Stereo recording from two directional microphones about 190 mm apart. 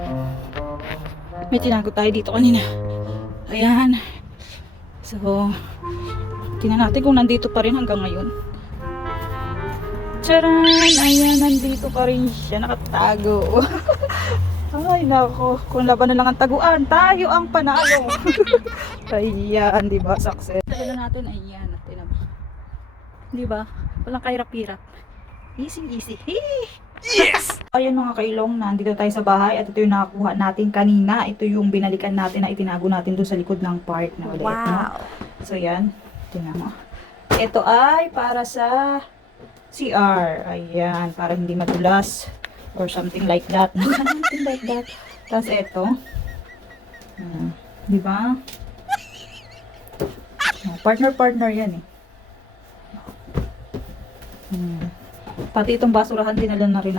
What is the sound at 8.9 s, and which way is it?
Music, centre (ahead or behind).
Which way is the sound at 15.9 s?
15° right (ahead or behind).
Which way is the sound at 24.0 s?
10° right (ahead or behind).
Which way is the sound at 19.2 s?
15° right (ahead or behind).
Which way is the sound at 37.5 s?
20° right (ahead or behind).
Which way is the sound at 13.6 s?
10° right (ahead or behind).